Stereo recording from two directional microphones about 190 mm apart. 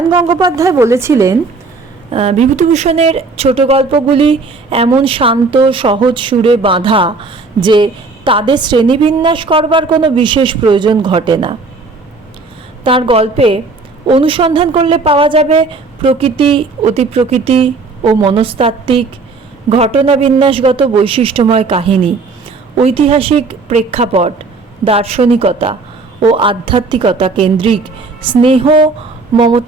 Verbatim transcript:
গঙ্গোপাধ্যায় বলেছিলেন, বিভূতিভূষণের ছোট গল্পগুলি এমন শান্ত সহজ সুরে বাঁধা যে তাদের শ্রেণীবিন্যাস করবার কোনো বিশেষ প্রয়োজন ঘটে না। তার গল্পে অনুসন্ধান করলে পাওয়া যাবে প্রকৃতি, অতিপ্রকৃতি ও মনস্তাত্ত্বিক ঘটনাবিন্যাসগত বৈশিষ্ট্যময় কাহিনী, ঐতিহাসিক প্রেক্ষাপট, দার্শনিকতা ও আধ্যাত্মিকতা কেন্দ্রিক স্নেহ মমতা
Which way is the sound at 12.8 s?
25° right (ahead or behind).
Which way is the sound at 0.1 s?
25° right (ahead or behind).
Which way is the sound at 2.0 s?
30° right (ahead or behind).